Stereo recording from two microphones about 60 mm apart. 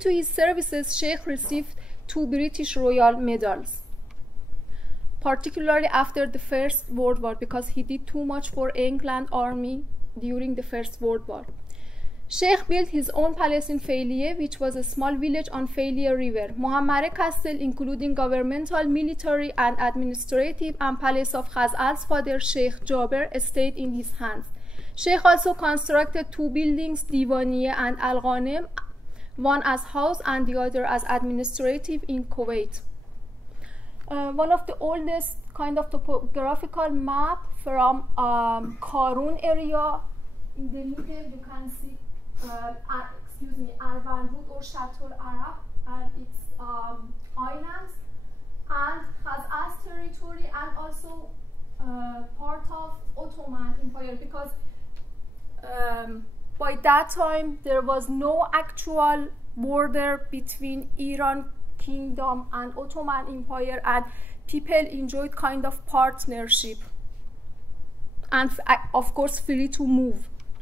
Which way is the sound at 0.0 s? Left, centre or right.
Centre.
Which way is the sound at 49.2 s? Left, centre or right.
Right.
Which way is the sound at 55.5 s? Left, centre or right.
Right.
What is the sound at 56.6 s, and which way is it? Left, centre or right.
A woman's voice, right.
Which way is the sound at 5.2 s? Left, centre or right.
Centre.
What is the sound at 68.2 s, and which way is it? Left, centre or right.
A woman's voice, centre.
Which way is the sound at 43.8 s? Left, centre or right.
Right.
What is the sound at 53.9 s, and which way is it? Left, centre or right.
A woman's voice, right.